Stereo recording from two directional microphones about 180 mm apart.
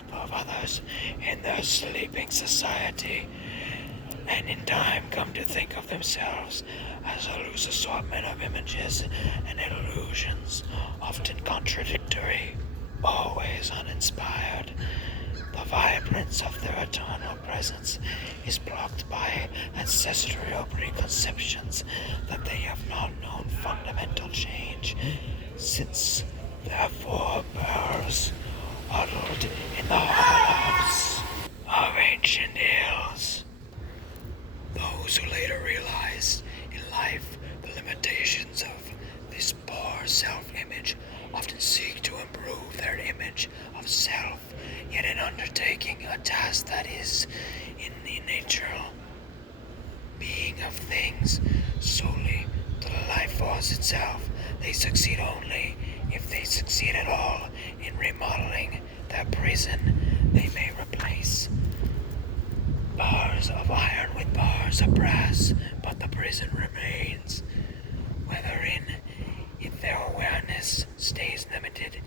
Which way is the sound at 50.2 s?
50° left (ahead or behind).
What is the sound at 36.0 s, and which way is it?
Whispering, 55° left (ahead or behind).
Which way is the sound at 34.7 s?
55° left (ahead or behind).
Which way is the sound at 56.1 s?
55° left (ahead or behind).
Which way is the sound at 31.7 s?
40° left (ahead or behind).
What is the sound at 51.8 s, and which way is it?
Whispering, 55° left (ahead or behind).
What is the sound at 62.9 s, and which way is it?
Whispering, 50° left (ahead or behind).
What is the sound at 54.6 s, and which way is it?
Speech, 55° left (ahead or behind).